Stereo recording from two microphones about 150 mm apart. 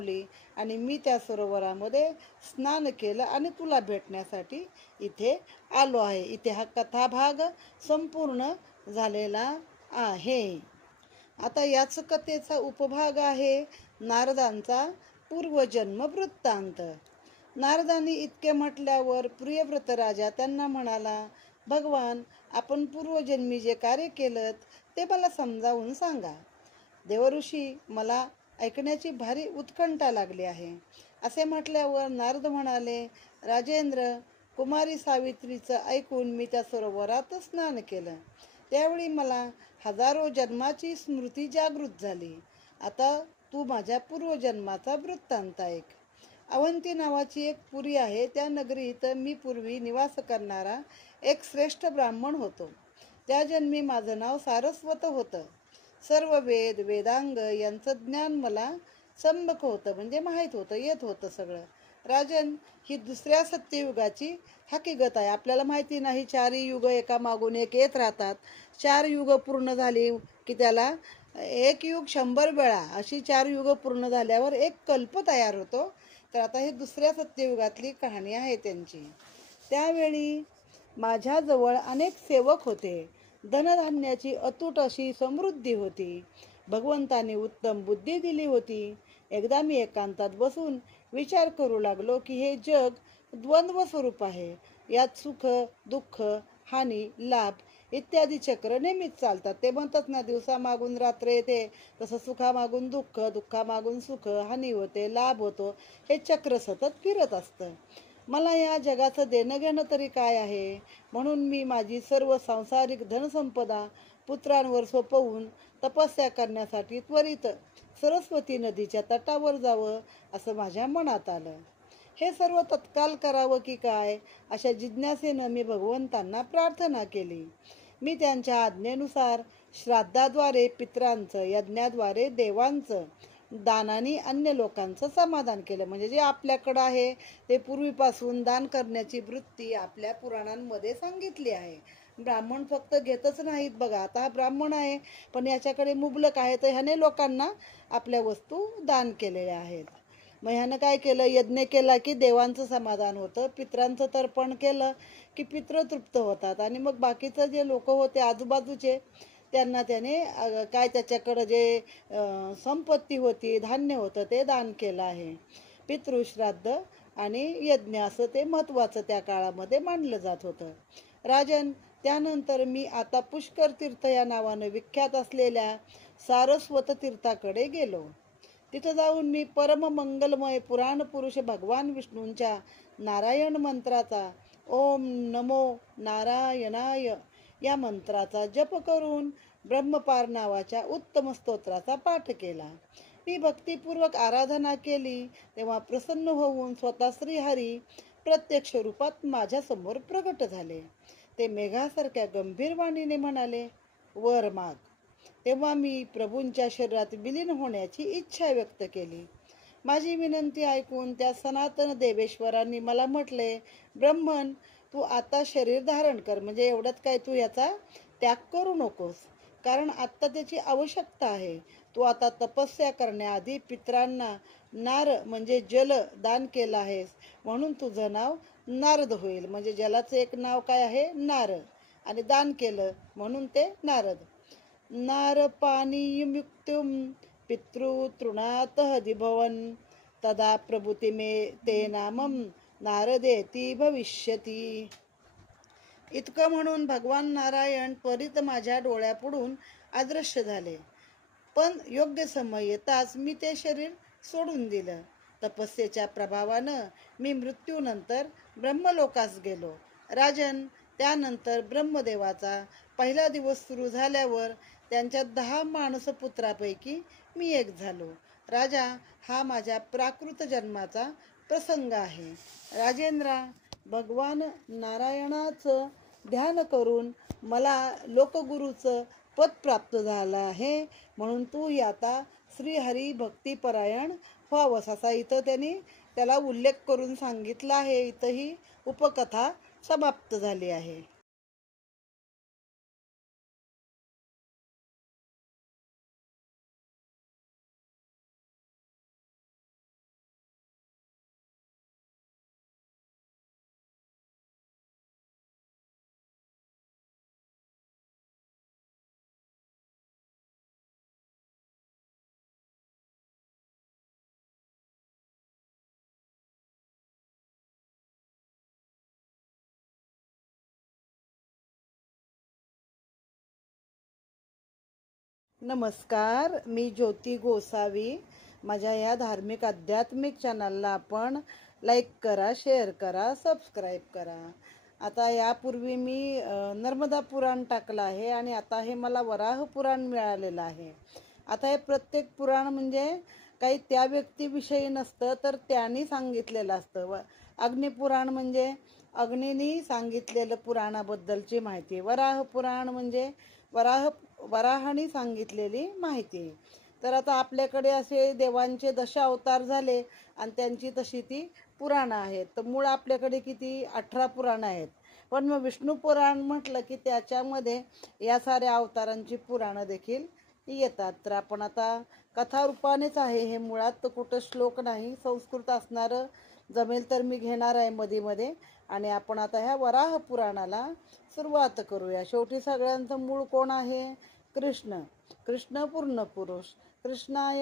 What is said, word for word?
आणि मी त्या सरोवरामध्ये स्नान केलं आणि तुला भेटण्यासाठी इथे आलो आहे. इथे हा कथाभाग संपूर्ण झालेला आहे. आता याच कथेचा उपभाग आहे नारदांचा पूर्वजन्म वृत्तांत. नारदांनी इतके म्हटल्यावर प्रियव्रत राजा त्यांना म्हणाला, भगवान, आपण पूर्वजन्मी जे कार्य केलं ते मला समजावून सांगा. देवऋषी, मला ऐकण्याची भारी उत्कंठा लागली आहे. असे म्हटल्यावर नारद म्हणाले, राजेंद्र, कुमारी सावित्रीचं ऐकून मी त्या सरोवरात स्नान केलं. त्यावेळी मला हजारो जन्माची स्मृती जागृत झाली. आता तू माझ्या पूर्वजन्माचा वृत्तांत ऐक. अवंती नावाची एक पुरी आहे. त्या नगरीत मी पूर्वी निवास करणारा एक श्रेष्ठ ब्राह्मण होतो. त्या जन्मी माझं नाव सारस्वत होतं. सर्व वेद वेदांग यांचं ज्ञान मला सम्यक होतं, म्हणजे माहीत होतं, येत होतं सगळं. राजन, ही दुसऱ्या सत्ययुगाची हकीकत आहे. आपल्याला माहिती नाही, चारही युग एका मागून एक येत राहतात. चार युग पूर्ण झाली की त्याला एक युग शंभर वेळा, अशी चार युग पूर्ण झाल्यावर एक कल्प तयार होतो. तर आता ही दुसऱ्या सत्ययुगातली कहाणी आहे त्यांची. त्यावेळी माझ्याजवळ अनेक सेवक होते. धनधान्याची अतूट अशी समृद्धी होती. भगवंताने उत्तम बुद्धी दिली होती. एकदा मी एकांतात बसून विचार करू लागलो की हे जग द्वंद्व स्वरूप आहे. यात सुख, दुःख, हानी, लाभ इत्यादी चक्र नेहमीच चालतात. ते म्हणतात ना, दिवसा मागून रात्र येते, तसं सुखामागून दुःख, दुःखामागून सुख, हानी होते, लाभ होतो. हे चक्र सतत फिरत असतं. मला या जगाचं देणं घेणं तरी काय आहे, म्हणून मी माझी सर्व सांसारिक धनसंपदा पुत्रांवर सोपवून तपस्या करण्यासाठी त्वरित सरस्वती नदीच्या तटावर जावं असं माझ्या मनात आलं. हे सर्व तत्काल करावं की काय, अशा जिज्ञासेनं मी भगवंतांना प्रार्थना केली. मी त्यांच्या आज्ञेनुसार श्राद्धाद्वारे पितरांचं, यज्ञाद्वारे देवांचं, दानाने अन्य लोकांचं समाधान केलं. म्हणजे जे आपल्याकडं आहे ते पूर्वीपासून दान करण्याची वृत्ती आपल्या पुराणांमध्ये सांगितली आहे. ब्राह्मण फक्त घेतच नाहीत बघा. आता हा ब्राह्मण आहे पण याच्याकडे मुबलक आहे, तर ह्याने लोकांना आपल्या वस्तू दान केलेल्या आहेत. मग ह्यानं काय केलं, यज्ञ केला की देवांचं समाधान होतं, पितरांचं तर्पण केलं की पितृ तृप्त होतात, आणि मग बाकीचं जे लोक होते आजूबाजूचे त्यांना त्याने काय त्याच्याकडं जे संपत्ती होती, धान्य होतं ते दान केलं आहे. पितृश्राद्ध आणि यज्ञ असं ते महत्त्वाचं त्या काळामध्ये मानलं जात होतं. राजन, त्यानंतर मी आता पुष्कर तीर्थ या नावानं विख्यात असलेल्या सारस्वत तीर्थाकडे गेलो. तिथं जाऊन मी परम मंगलमय पुराण पुरुष भगवान विष्णूंच्या नारायण मंत्राचा ओम नमो नारायणाय या मंत्राचा जप करून ब्रह्मपार नावाच्या उत्तम स्तोत्राचा पाठ केला. मी भक्तिपूर्वक आराधना केली तेव्हा प्रसन्न होऊन स्वतः श्रीहरी प्रत्यक्ष रूपात माझ्यासमोर प्रगट झाले. ते मेघासारख्या गंभीर वाणीने म्हणाले, वर माग. तेव्हा मी प्रभूंच्या शरीरात विलीन होण्याची इच्छा व्यक्त केली. माझी विनंती ऐकून त्या सनातन देवेश्वरांनी मला म्हटले, ब्रह्मन, तू आता शरीर धारण कर, म्हणजे एवढंच काय, तू याचा त्याग करू नकोस, कारण आत्ता त्याची आवश्यकता आहे. तू आता तपस्या करण्याआधी पितरांना नार म्हणजे जल दान केलं आहेस, म्हणून तुझं नाव नारद होईल. म्हणजे जलाचं एक नाव काय आहे, नार, आणि दान केलं म्हणून ते नारद. नार पाणी मुक्तुम पितृ तृणात हदिभवन तदा प्रभुती मे ते नामम नारदेती भविष्यती. इतकं म्हणून भगवान नारायण त्वरित माझ्या डोळ्यापुढून अदृश्य झाले. पण योग्य समय येताच मी ते शरीर सोडून दिलं. तपस्येच्या प्रभावानं मी मृत्यूनंतर ब्रह्मलोकास गेलो. राजन, त्यानंतर ब्रह्मदेवाचा पहिला दिवस सुरू झाल्यावर त्यांच्या दहा माणसपुत्रापैकी मी एक झालो. राजा, हा माझ्या प्राकृत जन्माचा प्रसंग आहे. राजेंद्रा, भगवान नारायणाचं ध्यान करून मला लोकगुरूचं पद प्राप्त झालं आहे, म्हणून तू आता श्रीहरी भक्तिपरायण व्हावंस, असा इथं त्यांनी त्याला उल्लेख करून सांगितला आहे. इथं ही उपकथा समाप्त झाली आहे. नमस्कार, मी ज्योती गोसावी. माझ्या या धार्मिक आध्यात्मिक चॅनलला आपण लाईक करा, शेअर करा, सबस्क्राईब करा. आता यापूर्वी मी नर्मदा पुराण टाकलं आहे आणि आता हे मला वराह पुराण मिळालेलं आहे. आता हे प्रत्येक पुराण म्हणजे काही त्या व्यक्तीविषयी नसतं, तर त्यांनी सांगितलेलं असतं. अग्निपुराण म्हणजे अग्नीनी सांगितलेलं पुराणाबद्दलची माहिती. वराह पुराण म्हणजे वराह वराहाने सांगितलेली माहिती. तर आता आपल्याकडे असे देवांचे दशावतार झाले आणि त्यांची तशी ती पुराणं आहेत. तर मूळ आपल्याकडे किती अठरा पुराणं आहेत. पण मग विष्णू पुराण म्हटलं की त्याच्यामध्ये या साऱ्या अवतारांची पुराणं देखील येतात. तर आपण आता कथारूपानेच आहे हे, मुळात कुठं श्लोक नाही. संस्कृत असणारं जमेल तर मी घेणार आहे मध्ये मध्ये. आणि आपण आता ह्या वराह पुराणाला सुरुवात करूया. शेवटी सगळ्यांचं मूळ कोण आहे? कृष्ण. कृष्ण पूर्ण पुरुष. कृष्णाय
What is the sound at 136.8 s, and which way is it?
A woman's voice, 45° left (ahead or behind).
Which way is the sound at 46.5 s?
55° left (ahead or behind).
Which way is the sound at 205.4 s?
55° left (ahead or behind).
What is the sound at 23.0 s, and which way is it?
A woman's voice, 50° left (ahead or behind).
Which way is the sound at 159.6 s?
50° left (ahead or behind).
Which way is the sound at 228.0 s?
55° left (ahead or behind).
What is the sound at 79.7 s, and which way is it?
Speech, 50° left (ahead or behind).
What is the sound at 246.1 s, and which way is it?
A man's voice, 55° left (ahead or behind).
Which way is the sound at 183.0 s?
50° left (ahead or behind).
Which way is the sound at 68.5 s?
40° left (ahead or behind).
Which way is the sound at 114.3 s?
45° left (ahead or behind).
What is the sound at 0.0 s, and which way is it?
A woman's voice, 50° left (ahead or behind).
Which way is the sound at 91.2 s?
45° left (ahead or behind).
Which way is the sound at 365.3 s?
30° left (ahead or behind).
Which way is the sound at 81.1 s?
35° left (ahead or behind).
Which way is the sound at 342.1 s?
40° left (ahead or behind).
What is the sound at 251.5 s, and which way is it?
A woman's voice, 55° left (ahead or behind).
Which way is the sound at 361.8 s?
30° left (ahead or behind).